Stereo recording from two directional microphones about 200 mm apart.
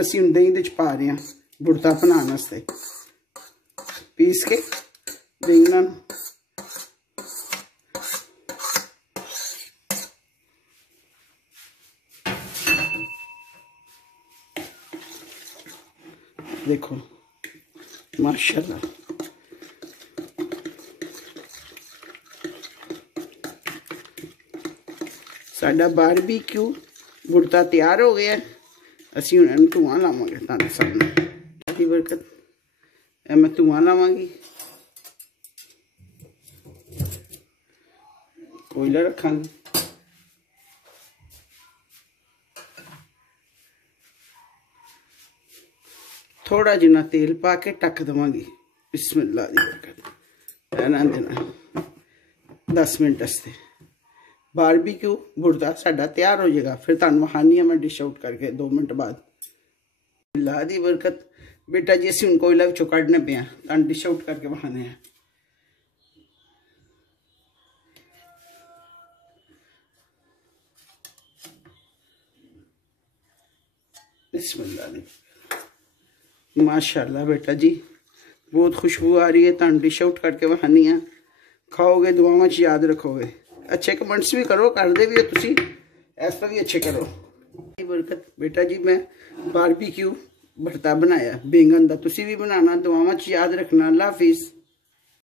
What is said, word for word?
ਅਸੀਂ ਹੁਣ ਦਹੀਂ ਦੇ ਚ ਪਾ ਰਹੇ ਹਾਂ ਗੁੜਤਾ ਬਣਾਉਣ ਵਾਸਤੇ ਪੀਸ ਕੇ ਦਹੀਂ ਨਾਲ देखो माशाल्लाह साडा बारबीक्यू गुड़ता तैयार हो गया। असी हुण धुआं लावांगे तुहानूं सामने दी बरकत ए मैं धुआं लावांगी कोयला रखांगी थोड़ा जिन्ना तेल पा के ढक देवांगी बिस्मिल्लाह दी बरकत रहना देना दस मिनट वास्ते बारबीक्यू गुड़ता साडा तैयार हो जाएगा। फिर तुहानूं वखानी है मैं डिश आउट करके दो मिनट बाद बिस्मिल्लाह दी बरकत। बेटा जी असीं हुण कोयला विचों कढने पे हैं तुहानूं डिश आउट करके वखाने हैं। बिस्मिल्लाह दी माशाल्लाह बेटा जी बहुत खुशबू आ रही है। तुहानूं डिश आउट करके वखानी है। खाओगे दुआवां च याद रखोगे। अच्छे कमेंट्स भी करो करदे भी हो तुसीं ऐसा भी अच्छे करो बरकत। बेटा जी मैं बारबीक्यू भरता बनाया बैंगन दा तुसीं भी बनाना दुआवां च याद रखना। अल्लाह हाफिज़।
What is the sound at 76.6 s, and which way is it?
Speech, 60° left (ahead or behind).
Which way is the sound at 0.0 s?
15° left (ahead or behind).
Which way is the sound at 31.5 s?
50° left (ahead or behind).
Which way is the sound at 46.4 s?
50° left (ahead or behind).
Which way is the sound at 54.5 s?
35° left (ahead or behind).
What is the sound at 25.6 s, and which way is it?
Speech, 55° left (ahead or behind).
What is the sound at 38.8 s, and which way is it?
Speech, 60° left (ahead or behind).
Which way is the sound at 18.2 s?
35° left (ahead or behind).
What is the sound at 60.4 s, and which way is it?
Speech, 60° left (ahead or behind).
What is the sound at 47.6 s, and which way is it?
Speech, 50° left (ahead or behind).